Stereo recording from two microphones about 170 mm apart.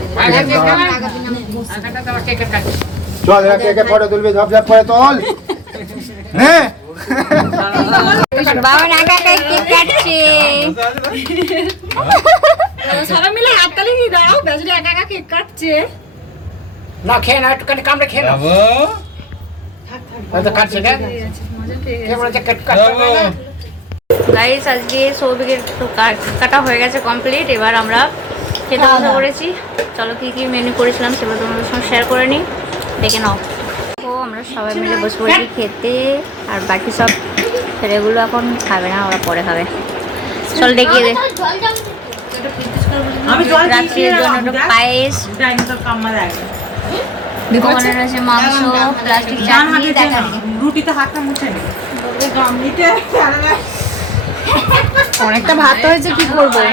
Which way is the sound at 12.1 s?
20° right (ahead or behind).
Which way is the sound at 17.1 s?
15° left (ahead or behind).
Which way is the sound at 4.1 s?
40° right (ahead or behind).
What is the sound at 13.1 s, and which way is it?
A woman's voice, 55° left (ahead or behind).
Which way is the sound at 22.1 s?
20° left (ahead or behind).